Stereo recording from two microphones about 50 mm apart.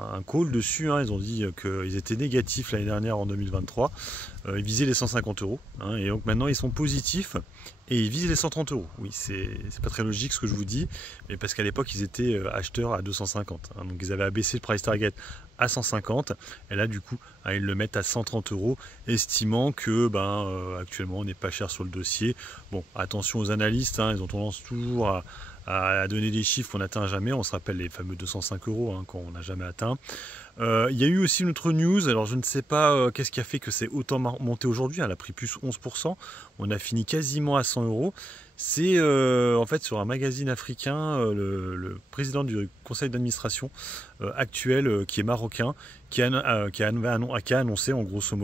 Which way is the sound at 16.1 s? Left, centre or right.
Left.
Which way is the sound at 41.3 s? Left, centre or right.
Centre.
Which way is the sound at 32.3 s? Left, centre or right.
Left.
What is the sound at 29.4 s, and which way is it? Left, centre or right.
Speech, left.